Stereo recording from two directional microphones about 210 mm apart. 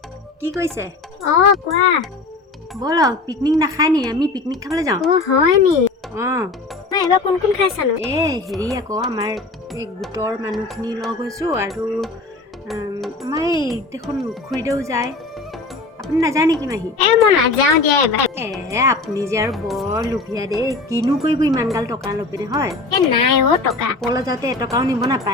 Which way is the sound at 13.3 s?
15° right (ahead or behind).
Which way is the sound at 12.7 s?
Centre (ahead or behind).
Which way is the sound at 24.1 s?
20° right (ahead or behind).